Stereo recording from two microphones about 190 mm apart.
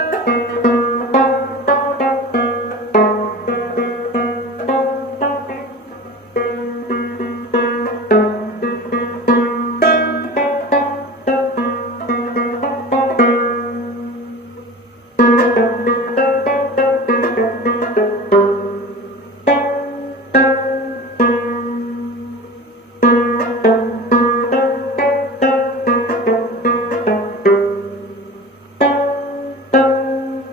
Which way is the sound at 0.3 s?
50° left (ahead or behind).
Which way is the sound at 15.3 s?
50° left (ahead or behind).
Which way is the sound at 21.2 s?
45° left (ahead or behind).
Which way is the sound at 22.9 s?
50° left (ahead or behind).